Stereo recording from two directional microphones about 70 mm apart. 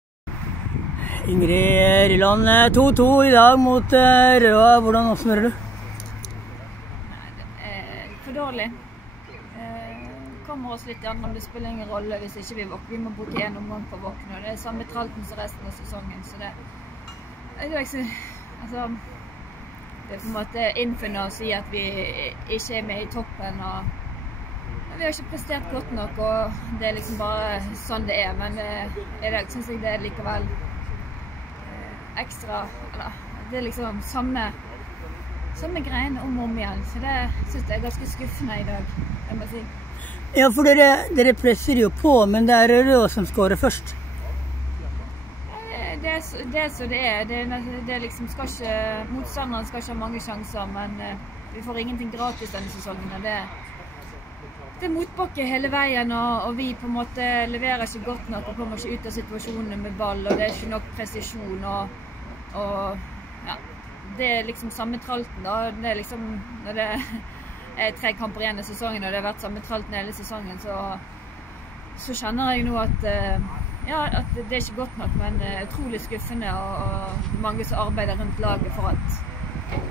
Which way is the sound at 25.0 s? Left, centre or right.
Left.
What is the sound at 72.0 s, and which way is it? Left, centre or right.
Speech, left.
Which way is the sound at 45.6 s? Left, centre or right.
Left.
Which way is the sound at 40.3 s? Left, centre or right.
Left.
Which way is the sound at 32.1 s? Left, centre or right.
Left.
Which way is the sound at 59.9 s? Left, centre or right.
Left.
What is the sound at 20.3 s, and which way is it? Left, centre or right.
Speech, left.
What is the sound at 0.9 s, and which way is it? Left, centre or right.
Speech, left.